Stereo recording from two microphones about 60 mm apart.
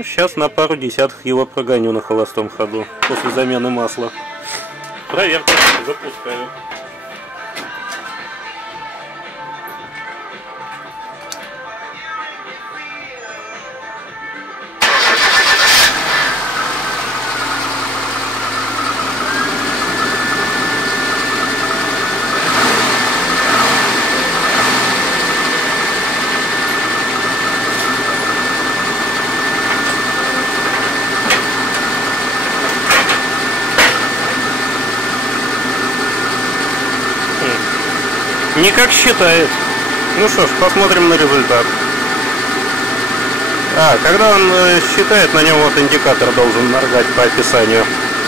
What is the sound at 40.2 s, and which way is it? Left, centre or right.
Speech, right.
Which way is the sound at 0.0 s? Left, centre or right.
Right.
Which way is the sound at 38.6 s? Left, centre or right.
Right.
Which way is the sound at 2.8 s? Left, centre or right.
Right.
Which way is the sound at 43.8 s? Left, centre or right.
Right.